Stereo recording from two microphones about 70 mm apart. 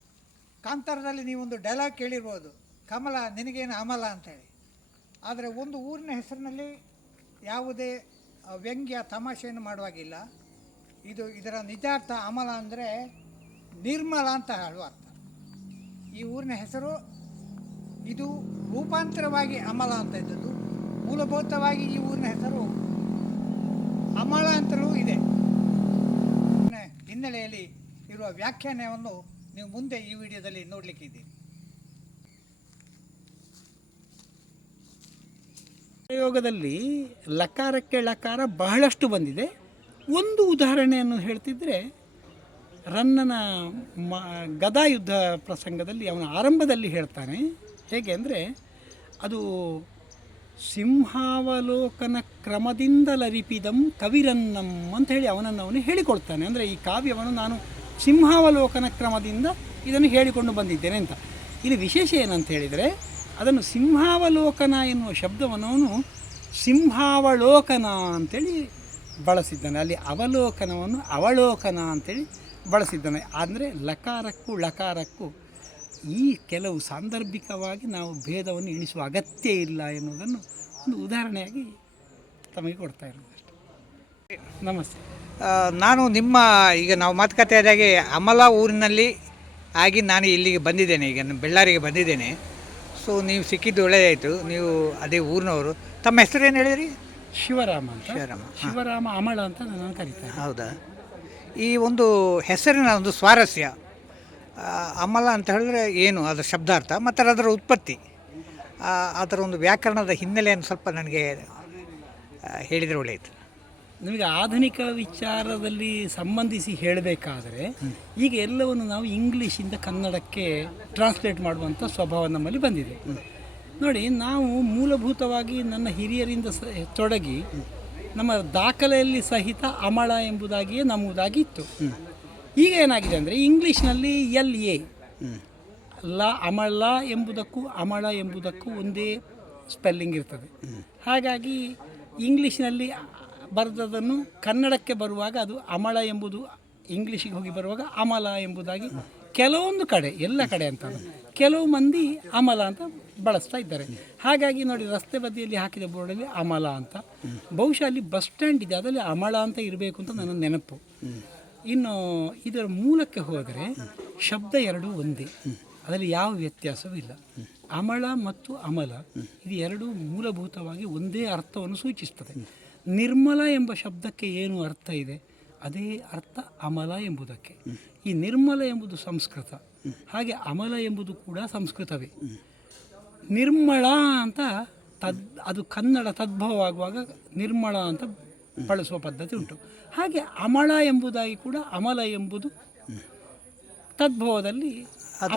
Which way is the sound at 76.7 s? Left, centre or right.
Right.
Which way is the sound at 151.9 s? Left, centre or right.
Right.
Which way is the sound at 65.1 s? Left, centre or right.
Right.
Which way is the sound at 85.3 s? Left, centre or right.
Centre.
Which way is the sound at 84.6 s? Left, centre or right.
Right.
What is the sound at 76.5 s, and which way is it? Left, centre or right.
Speech, right.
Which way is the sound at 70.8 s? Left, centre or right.
Right.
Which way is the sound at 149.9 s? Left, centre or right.
Centre.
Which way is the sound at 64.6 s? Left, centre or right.
Right.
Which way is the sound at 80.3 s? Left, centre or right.
Right.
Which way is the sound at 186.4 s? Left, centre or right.
Right.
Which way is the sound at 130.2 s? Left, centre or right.
Right.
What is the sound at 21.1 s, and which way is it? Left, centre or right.
A man's voice, centre.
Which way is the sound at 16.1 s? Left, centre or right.
Centre.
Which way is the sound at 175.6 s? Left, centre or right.
Right.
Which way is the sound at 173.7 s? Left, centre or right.
Right.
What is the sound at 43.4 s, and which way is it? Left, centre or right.
Speech, right.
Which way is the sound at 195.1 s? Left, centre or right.
Centre.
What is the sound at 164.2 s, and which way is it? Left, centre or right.
Speech, right.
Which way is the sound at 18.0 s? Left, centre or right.
Left.